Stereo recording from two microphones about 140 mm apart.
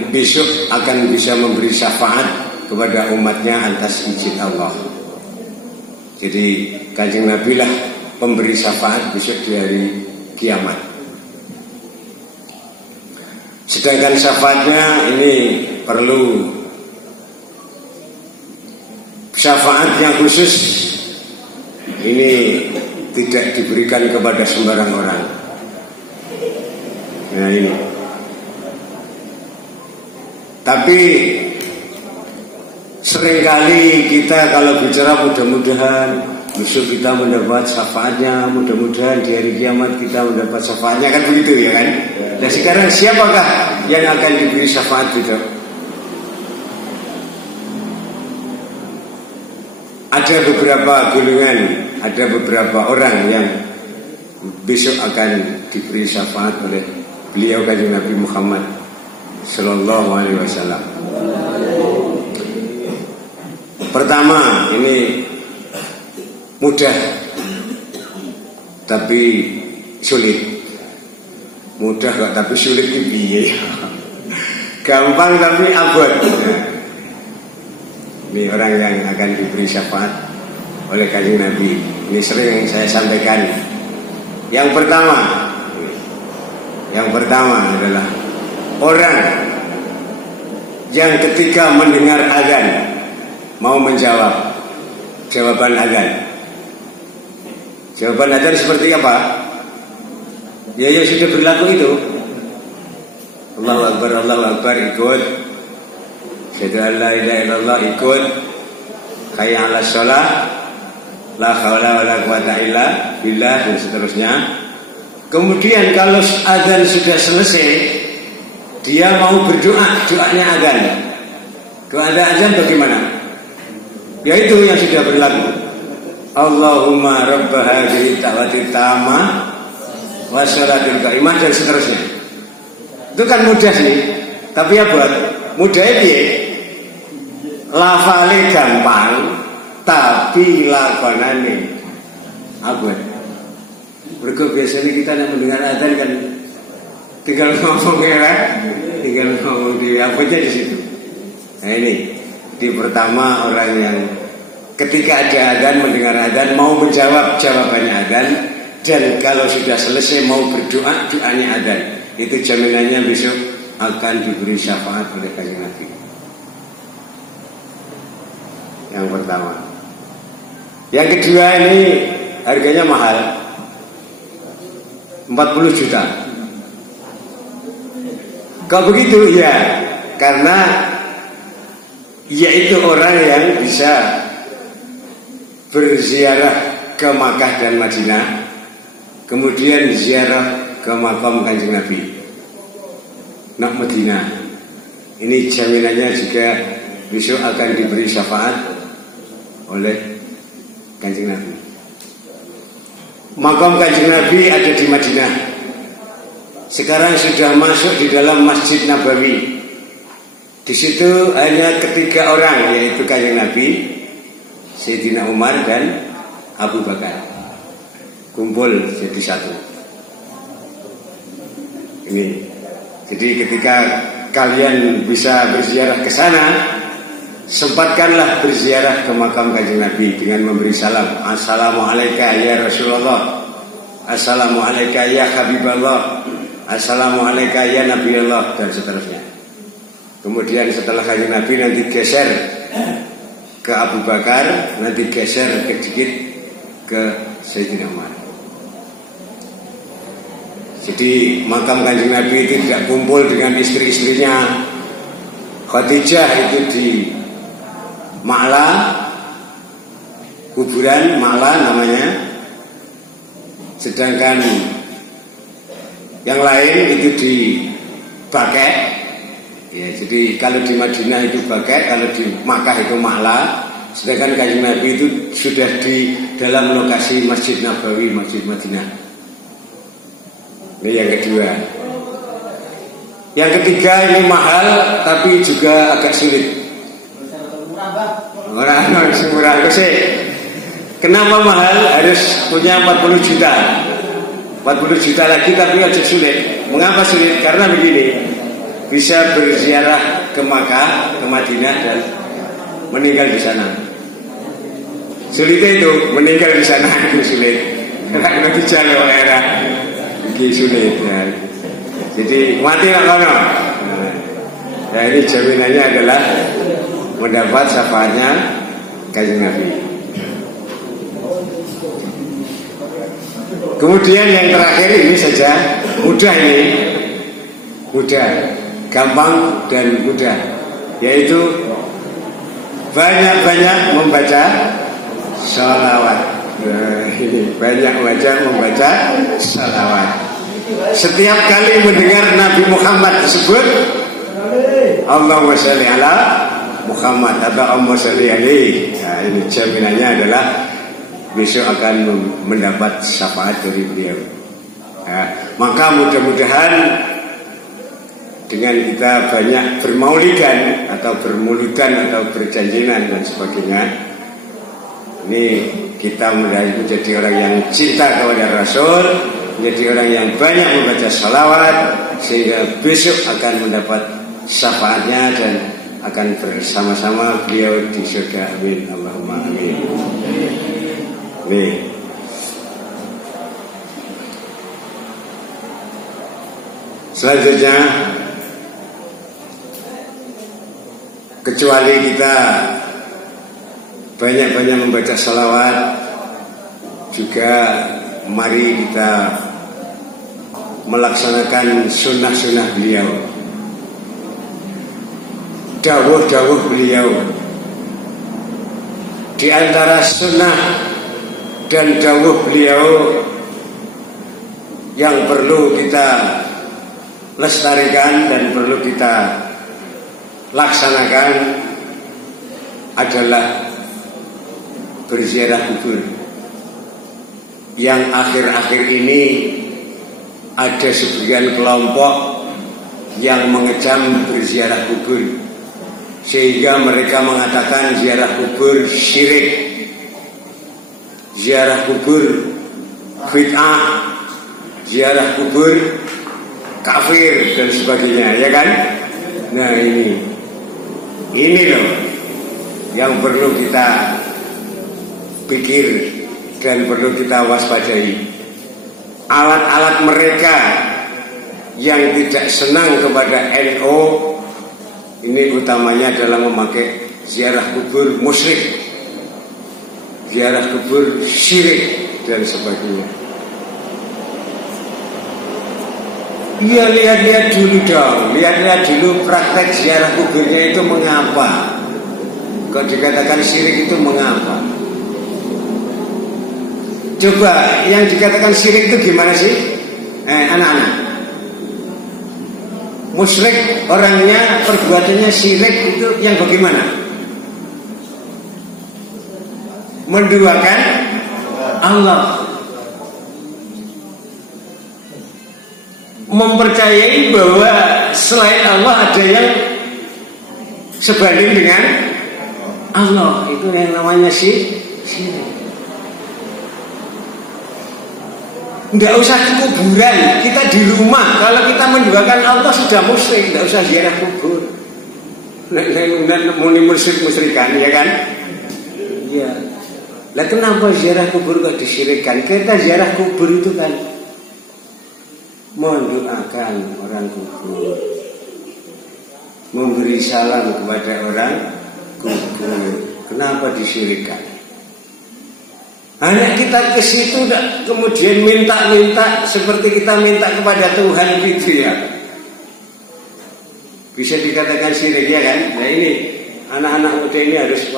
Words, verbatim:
besok akan bisa memberi syafaat kepada umatnya atas izin Allah. Jadi Kanjeng Nabi lah pemberi syafaat besok di hari kiamat. Sedangkan syafaatnya ini perlu syafaatnya khusus, ini tidak diberikan kepada sembarang orang. Nah ini. Tapi seringkali kita kalau bicara mudah-mudahan besok kita mendapat syafaatnya, mudah-mudahan di hari kiamat kita mendapat syafaatnya, kan begitu ya kan? Dan sekarang siapakah yang akan diberi syafaat itu? Ada beberapa golongan, ada beberapa orang yang besok akan diberi syafaat oleh beliau Kanjeng Nabi Muhammad Sallallahu Alaihi Wasallam. Pertama, ini mudah tapi sulit. Mudah kok tapi sulit piye? Gampang tapi abot. Ini orang yang akan diberi syafaat oleh Kanjeng Nabi. Ini sering saya sampaikan. Yang pertama, yang pertama adalah orang yang ketika mendengar azan mau menjawab jawaban azan. Jawaban azan seperti apa? Ya ya sudah berlaku itu. Allahu Akbar, Allahu Akbar, ikut. Asyhadu an la ilaha illallah, ikut. Hayya 'alas shalah, la haula wala quwata illa billah, dan seterusnya. Kemudian kalau azan sudah selesai, dia mau berdoa, doanya azan. Doa azan bagaimana? Yaitu yang sudah berlaku. Allahumma rabb hadhihi da'wati tammah wa sholatil qa'imah, dan seterusnya. Itu kan mudah sih. Tapi ya buat mudahnya piye? Lafale gampang, tapi lakonane abot. Mergo biasanya kita yang mendengar azan kan tinggal ngomong ya, tinggal ngomong di abotnya di situ. Nah ini di pertama orang yang ketika ada azan, mendengar azan, mau menjawab jawabannya azan, dan kalau sudah selesai mau berdoa, doanya azan. Itu jaminannya besok akan diberi syafaat oleh Kanjeng Nabi. Yang pertama. Yang kedua, ini harganya mahal, empat puluh juta. Kalau begitu ya, karena yaitu orang yang bisa berziarah ke Makkah dan Madinah, kemudian ziarah ke makam Kanjeng Nabi nak Madinah. Ini jaminannya juga besok akan diberi syafaat oleh Kanjeng Nabi. Makam Kanjeng Nabi ada di Madinah. Sekarang sudah masuk di dalam Masjid Nabawi. Di situ hanya ketiga orang, yaitu Kanjeng Nabi, Sayyidina Umar dan Abu Bakar, kumpul jadi satu. Ini, jadi ketika kalian bisa berziarah ke sana, sempatkanlah berziarah ke makam Kanjeng Nabi dengan memberi salam. Assalamualaikum ya Rasulullah, Assalamualaikum ya Habiballah, Assalamualaikum ya Nabi Allah, dan seterusnya. Kemudian setelah Kanjeng Nabi nanti geser ke Abu Bakar, nanti geser sedikit ke Sayyidina Umar. Jadi makam Kanjeng Nabi itu tidak kumpul dengan istri-istrinya. Khadijah itu di Ma'la, kuburan Ma'la namanya. Sedangkan yang lain itu di Baqi'. Ya, jadi kalau di Madinah itu Baqi', kalau di Makkah itu Ma'la. Sedangkan Kanjeng Nabi itu sudah di dalam lokasi Masjid Nabawi, Masjid Madinah. Ini yang kedua. Yang ketiga ini mahal tapi juga agak sulit. Murah, murah sih. Kenapa mahal? Harus punya empat puluh juta. empat puluh juta lagi tapi agak sulit. Mengapa sulit? Karena begini, bisa berziarah ke Makkah, ke Madinah dan meninggal di sana. Sulitnya itu meninggal di sana itu sulit. Karena kena dijaga oleh era itu sulit. Nah, jadi mati nggak kono. Nah, ini jaminannya adalah mendapat syafaatnya Kanjeng Nabi. Kemudian yang terakhir ini saja, mudah ini, mudah, gampang dan mudah, yaitu banyak-banyak membaca sholawat. Nah, ini banyak-banyak membaca sholawat. Setiap kali mendengar Nabi Muhammad disebut, Allahumma sholli ala Muhammad atau Allahumma sholli alaihi. Nah, ini jaminannya adalah besok akan mendapat syafaat dari beliau. Nah, maka mudah-mudahan dengan kita banyak bermaulidan atau bermuludan atau berjanjinan dan sebagainya, ini kita menjadi orang yang cinta kepada Rasul, menjadi orang yang banyak membaca salawat, sehingga besok akan mendapat syafaatnya dan akan bersama-sama beliau di surga. Amin. Allahumma amin. Nih, selanjutnya, kecuali kita banyak-banyak membaca salawat, juga mari kita melaksanakan sunnah-sunnah beliau, dawuh-dawuh beliau. Di antara sunnah dan dawuh beliau yang perlu kita lestarikan dan perlu kita laksanakan adalah berziarah kubur. Yang akhir-akhir ini ada sebagian kelompok yang mengecam berziarah kubur, sehingga mereka mengatakan ziarah kubur syirik, ziarah kubur bid'ah, ziarah kubur kafir dan sebagainya, ya kan? Nah ini, ini loh yang perlu kita pikir dan perlu kita waspadai. Alat-alat mereka yang tidak senang kepada N U ini utamanya adalah memakai ziarah kubur musyrik, ziarah kubur syirik dan sebagainya. Iya, lihat-lihat dulu dong, lihat-lihat dulu praktek ziarah kuburnya itu mengapa? Kok dikatakan syirik itu mengapa? Coba yang dikatakan syirik itu gimana sih? Eh, anak-anak, musyrik orangnya, perbuatannya syirik itu yang bagaimana? Menduakan Allah, mempercayai bahwa selain Allah ada yang sebanding dengan Allah. Itu yang namanya syirik. Tidak usah ke kuburan, kita di rumah. Kalau kita menduakan Allah sudah musyrik, tidak usah ziarah kubur. Muni musyrik-musyrikan, ya kan? Iya. Lah kenapa ziarah kubur kok disyirikkan? Kita ziarah kubur itu kan mendoakan orang kubur, memberi salam kepada orang kubur. Kenapa disyirikkan? Hanya kita ke situ kemudian minta-minta seperti kita minta kepada Tuhan gitu ya. Bisa dikatakan syirik, ya kan? Nah ini anak-anak muda ini harus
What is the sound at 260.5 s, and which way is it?
A man's voice, 25° left (ahead or behind).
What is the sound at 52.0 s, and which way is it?
A man's voice, 25° left (ahead or behind).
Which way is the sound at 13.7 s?
25° left (ahead or behind).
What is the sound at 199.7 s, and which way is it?
A man's voice, 25° left (ahead or behind).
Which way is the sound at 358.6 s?
25° left (ahead or behind).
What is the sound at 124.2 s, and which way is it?
A man's voice, 25° left (ahead or behind).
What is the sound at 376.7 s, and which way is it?
A man's voice, 25° left (ahead or behind).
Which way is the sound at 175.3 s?
25° left (ahead or behind).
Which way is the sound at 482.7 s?
30° left (ahead or behind).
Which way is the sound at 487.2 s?
30° left (ahead or behind).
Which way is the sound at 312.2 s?
25° left (ahead or behind).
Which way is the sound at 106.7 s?
25° left (ahead or behind).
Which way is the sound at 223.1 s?
25° left (ahead or behind).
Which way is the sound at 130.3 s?
25° left (ahead or behind).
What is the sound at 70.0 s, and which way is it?
A man's voice, 25° left (ahead or behind).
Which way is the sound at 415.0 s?
25° left (ahead or behind).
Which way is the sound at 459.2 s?
25° left (ahead or behind).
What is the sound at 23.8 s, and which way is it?
A man's voice, 30° left (ahead or behind).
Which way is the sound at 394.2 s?
25° left (ahead or behind).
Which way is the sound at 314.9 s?
25° left (ahead or behind).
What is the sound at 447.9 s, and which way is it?
A man's voice, 25° left (ahead or behind).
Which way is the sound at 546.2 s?
30° left (ahead or behind).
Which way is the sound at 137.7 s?
25° left (ahead or behind).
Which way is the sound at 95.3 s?
25° left (ahead or behind).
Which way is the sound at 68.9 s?
25° left (ahead or behind).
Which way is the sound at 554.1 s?
25° left (ahead or behind).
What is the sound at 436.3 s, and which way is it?
A man's voice, 30° left (ahead or behind).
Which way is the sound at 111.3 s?
25° left (ahead or behind).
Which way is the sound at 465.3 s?
25° left (ahead or behind).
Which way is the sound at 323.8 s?
25° left (ahead or behind).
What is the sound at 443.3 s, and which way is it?
A man's voice, 25° left (ahead or behind).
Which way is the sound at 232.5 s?
25° left (ahead or behind).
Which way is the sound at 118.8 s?
25° left (ahead or behind).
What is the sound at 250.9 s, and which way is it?
A man's voice, 25° left (ahead or behind).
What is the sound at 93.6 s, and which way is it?
A man's voice, 25° left (ahead or behind).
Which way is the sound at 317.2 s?
25° left (ahead or behind).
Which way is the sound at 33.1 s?
25° left (ahead or behind).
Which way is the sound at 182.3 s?
25° left (ahead or behind).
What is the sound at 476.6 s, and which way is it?
A man's voice, 25° left (ahead or behind).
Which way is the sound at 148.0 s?
25° left (ahead or behind).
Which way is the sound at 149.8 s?
25° left (ahead or behind).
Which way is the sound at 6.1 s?
25° left (ahead or behind).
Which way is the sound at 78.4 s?
25° left (ahead or behind).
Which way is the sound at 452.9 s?
25° left (ahead or behind).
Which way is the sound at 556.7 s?
25° left (ahead or behind).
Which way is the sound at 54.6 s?
25° left (ahead or behind).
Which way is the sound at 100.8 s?
25° left (ahead or behind).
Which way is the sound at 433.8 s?
25° left (ahead or behind).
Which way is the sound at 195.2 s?
25° left (ahead or behind).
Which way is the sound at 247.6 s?
25° left (ahead or behind).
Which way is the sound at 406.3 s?
25° left (ahead or behind).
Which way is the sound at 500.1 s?
25° left (ahead or behind).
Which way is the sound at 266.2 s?
25° left (ahead or behind).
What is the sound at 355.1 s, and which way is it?
A man's voice, 25° left (ahead or behind).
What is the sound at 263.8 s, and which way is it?
A man's voice, 25° left (ahead or behind).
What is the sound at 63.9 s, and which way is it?
A man's voice, 25° left (ahead or behind).